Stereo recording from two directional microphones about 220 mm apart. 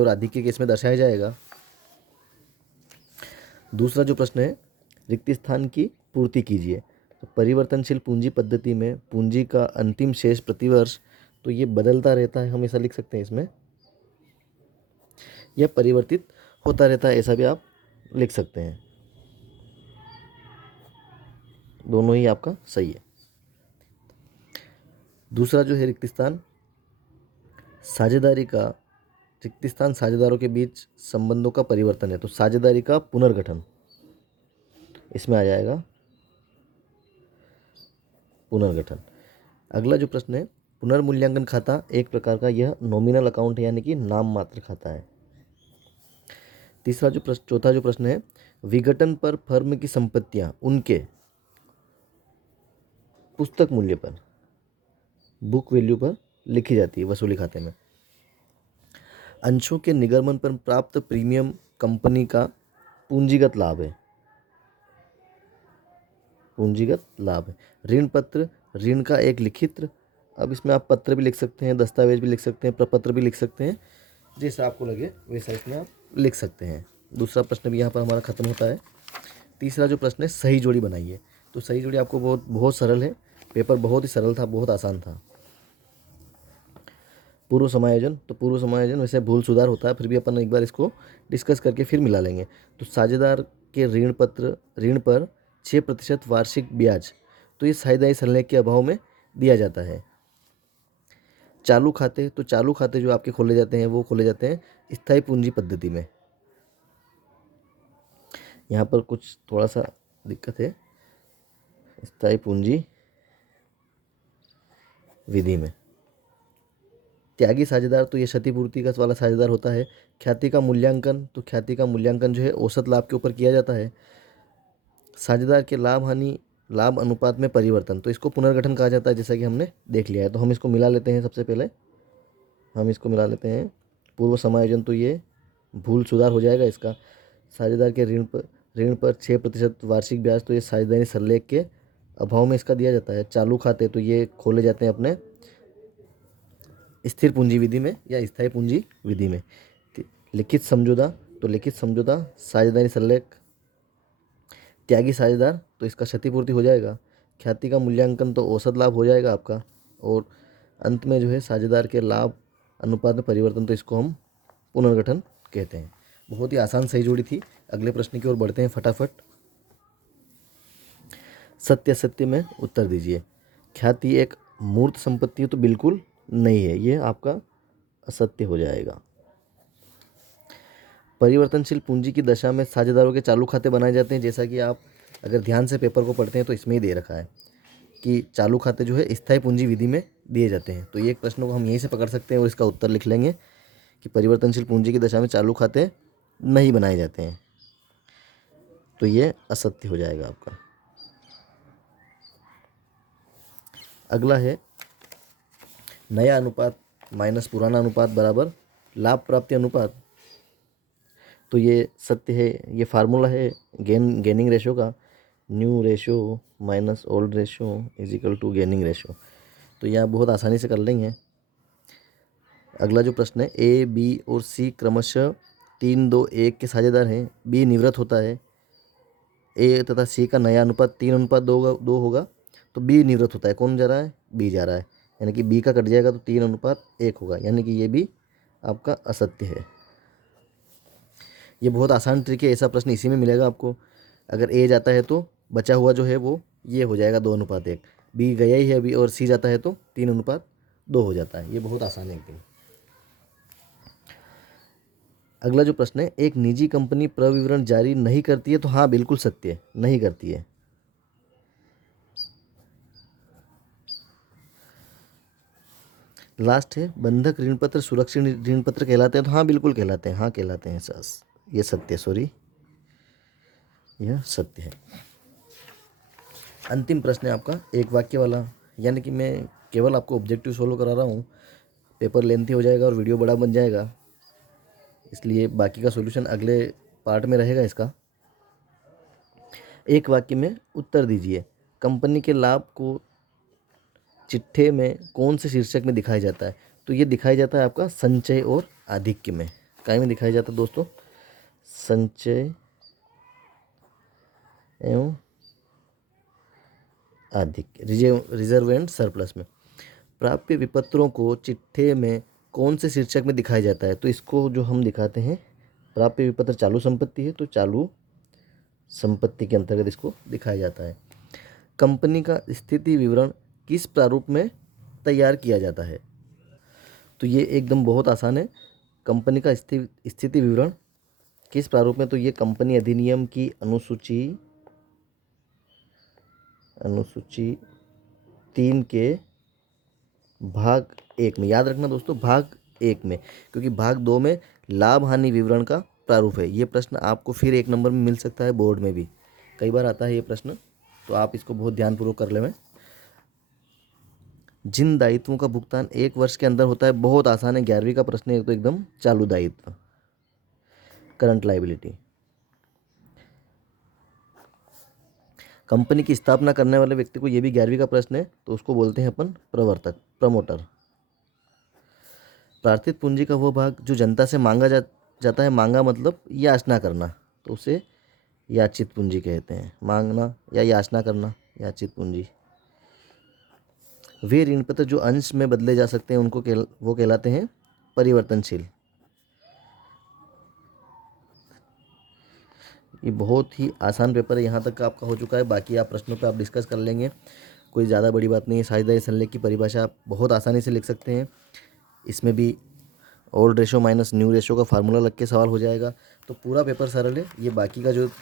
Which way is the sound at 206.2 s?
45° right (ahead or behind).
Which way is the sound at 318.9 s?
35° right (ahead or behind).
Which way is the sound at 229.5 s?
50° right (ahead or behind).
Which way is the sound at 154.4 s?
40° right (ahead or behind).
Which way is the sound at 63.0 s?
30° right (ahead or behind).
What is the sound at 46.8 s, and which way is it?
Speech, 40° right (ahead or behind).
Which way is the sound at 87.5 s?
40° right (ahead or behind).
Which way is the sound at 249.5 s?
40° right (ahead or behind).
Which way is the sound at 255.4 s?
45° right (ahead or behind).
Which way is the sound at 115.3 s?
40° right (ahead or behind).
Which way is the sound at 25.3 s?
45° right (ahead or behind).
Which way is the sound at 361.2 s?
40° right (ahead or behind).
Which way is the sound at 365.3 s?
45° right (ahead or behind).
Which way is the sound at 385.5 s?
50° right (ahead or behind).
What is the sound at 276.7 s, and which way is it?
Speech, 45° right (ahead or behind).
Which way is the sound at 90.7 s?
45° right (ahead or behind).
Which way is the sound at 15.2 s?
40° right (ahead or behind).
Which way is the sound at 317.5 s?
35° right (ahead or behind).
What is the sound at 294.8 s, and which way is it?
Speech, 40° right (ahead or behind).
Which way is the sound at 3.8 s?
45° right (ahead or behind).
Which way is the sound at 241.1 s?
50° right (ahead or behind).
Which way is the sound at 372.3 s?
45° right (ahead or behind).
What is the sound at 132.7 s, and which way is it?
Speech, 40° right (ahead or behind).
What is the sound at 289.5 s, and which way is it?
Speech, 40° right (ahead or behind).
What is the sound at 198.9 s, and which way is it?
Speech, 50° right (ahead or behind).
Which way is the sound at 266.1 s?
45° right (ahead or behind).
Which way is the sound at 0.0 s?
45° right (ahead or behind).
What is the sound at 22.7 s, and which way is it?
Speech, 40° right (ahead or behind).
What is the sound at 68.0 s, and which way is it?
Speech, 45° right (ahead or behind).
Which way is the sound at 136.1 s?
40° right (ahead or behind).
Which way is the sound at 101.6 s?
45° right (ahead or behind).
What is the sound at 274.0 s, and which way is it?
Speech, 50° right (ahead or behind).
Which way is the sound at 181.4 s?
40° right (ahead or behind).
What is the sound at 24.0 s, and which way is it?
Finger snapping, 45° right (ahead or behind).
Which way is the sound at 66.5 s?
35° right (ahead or behind).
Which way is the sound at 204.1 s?
50° right (ahead or behind).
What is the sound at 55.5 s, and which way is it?
Speech, 30° right (ahead or behind).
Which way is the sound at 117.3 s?
45° right (ahead or behind).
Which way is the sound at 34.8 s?
30° right (ahead or behind).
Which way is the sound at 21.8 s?
30° right (ahead or behind).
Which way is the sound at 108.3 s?
45° right (ahead or behind).